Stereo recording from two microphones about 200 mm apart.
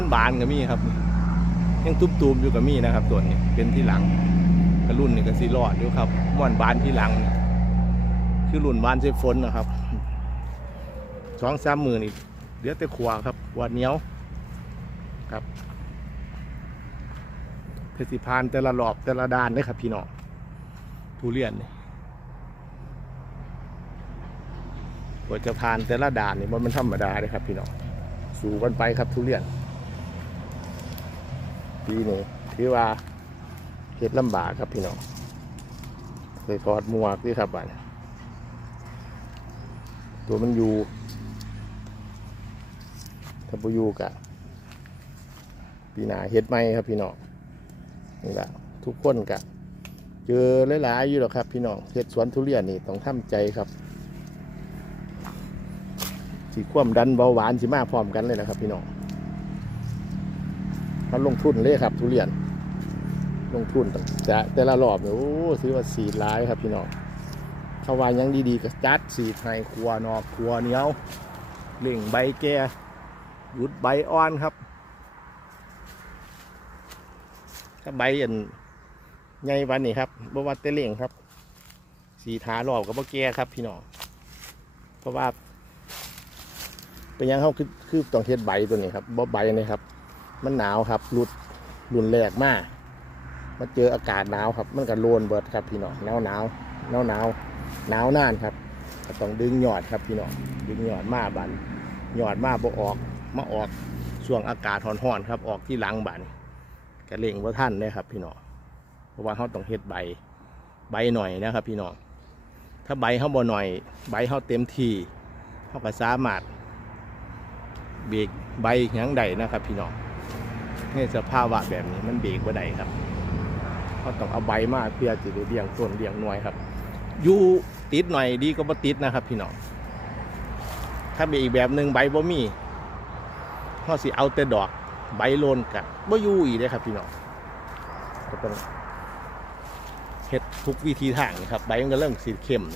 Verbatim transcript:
บานก็มีครับยังตุ้มๆอยู่ก็มีนะครับตัวนี้เป็นที่หลังกระรุ่นนี่ก็สีรอดด้วยครับม่วนบานที่หลังคือรุ่นบานใช้ฝนนะครับสองสามหมื่นอีกเดี๋ยวแต่ขวาครับขวาเหนียวครับเพชรพานแต่ละหลอบแต่ละดานได้ครับพี่น้องทุเรียนนี่กว่าจะพานแต่ละดานนี่มันธรรมดาเลยครับพี่น้องสู่กันไปครับทุเรียนปีนี้ที่ว่าเฮ็ดลำบากครับพี่น้องเลยถอดหมวกนี่ครับบ้านตัวมันอยู่ถ้าบ่อยู่กะปีหน้าเฮ็ดใหม่ครับพี่น้องนี่แหละทุกคนกะเจอหลายๆอยู่หรอกครับพี่น้องเฮ็ดสวนทุเรียนนี่ต้องทำใจครับสีความดันเบาหวานสิมาพร้อมกันเลยนะครับพี่น้องมันลงทุนเลยครับทุเรียนลงทุนแต่แต่ละรอบเนี่ยโอ้ซื้อมาสีดหลายครับพี่น้องเขาวายังดีๆกับจัดสีดให้ครัวนอกครัวเหนียวเล่งใบแก่หยุดใบอ่อนครับถ้าใบอันใหญ่วันนี้ครับบ่ว่าแต่เล่งครับสีทารอบกับบ่แก่ครับพี่น้องเพราะว่าเป็นยังเขาคือคือต้องเฮ็ดใบตัวนี้ครับบ่ใบนี่ครับมันหนาวครับรุดรุนแรงมากมาเจออากาศหนาวครับมันก็โลนเบิดครับพี่น้องหนาวหนาวหนาวหนาวหนาวนานครับก็ต้องดึงหยอดครับพี่น้องดึงหยอดมาบันหยอดมาบ่ออกมาออกช่วงอากาศร้อนๆครับออกที่หลังบันกระเล่งว่าท่านเลยครับพี่น้องเพราะว่าเขาต้องเฮ็ดใบใบหน่อยนะครับพี่น้องถ้าใบเขาบ่หน่อยใบเขาเต็มที่เขาก็สามารถเบรกใบหยังใดนะครับพี่น้องในสภาวะแบบนี้มันเบรกบ่ได้ครับเขาต้องเอาใบมาเพื่อจะได้เลี้ยงต้นเลี้ยงหน่วยครับอยู่ติดหน่อยดีก็บ่ติดนะครับพี่น้องถ้าเป็นอีกแบบหนึ่งใบบ่มีเขาสิเอาแต่ดอกใบโลนกับบ่อยู่อีกเลยครับพี่น้องก็ต้องเฮ็ดทุกวิธีทางครับใบมันก็เริ่มสีเข้ม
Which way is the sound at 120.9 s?
Centre (ahead or behind).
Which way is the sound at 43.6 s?
15° left (ahead or behind).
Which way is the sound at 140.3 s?
Centre (ahead or behind).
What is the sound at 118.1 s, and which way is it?
Speech, centre (ahead or behind).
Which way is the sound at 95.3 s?
20° left (ahead or behind).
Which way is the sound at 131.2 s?
Centre (ahead or behind).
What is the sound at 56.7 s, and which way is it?
Speech, 10° left (ahead or behind).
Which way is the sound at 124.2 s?
10° left (ahead or behind).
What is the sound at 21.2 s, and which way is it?
Speech, 5° left (ahead or behind).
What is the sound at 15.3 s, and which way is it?
Speech, 10° left (ahead or behind).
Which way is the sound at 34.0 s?
10° left (ahead or behind).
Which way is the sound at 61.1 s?
10° left (ahead or behind).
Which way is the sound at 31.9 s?
15° left (ahead or behind).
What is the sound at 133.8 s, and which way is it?
Speech, centre (ahead or behind).